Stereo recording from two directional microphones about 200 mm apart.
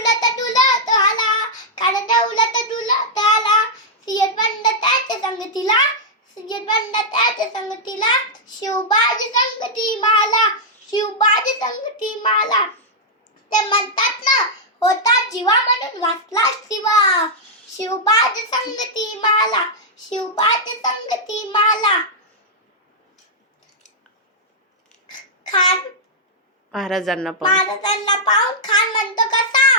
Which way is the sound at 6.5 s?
20° left (ahead or behind).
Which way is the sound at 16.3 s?
15° left (ahead or behind).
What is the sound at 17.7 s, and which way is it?
A child's voice, 20° left (ahead or behind).